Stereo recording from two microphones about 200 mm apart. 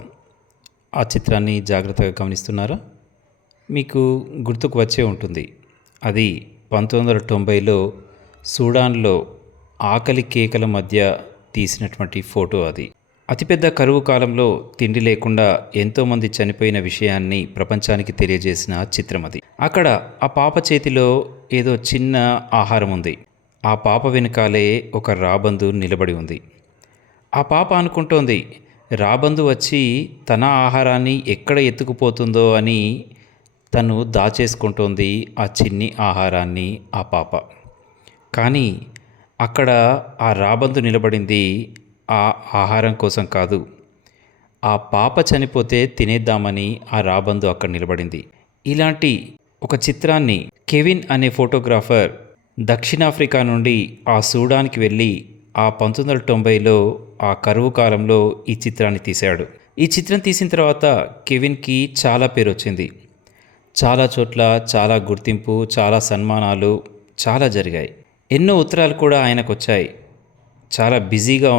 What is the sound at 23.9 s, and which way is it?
A man's voice, 45° left (ahead or behind).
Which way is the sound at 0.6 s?
40° left (ahead or behind).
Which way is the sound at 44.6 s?
40° left (ahead or behind).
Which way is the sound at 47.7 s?
45° left (ahead or behind).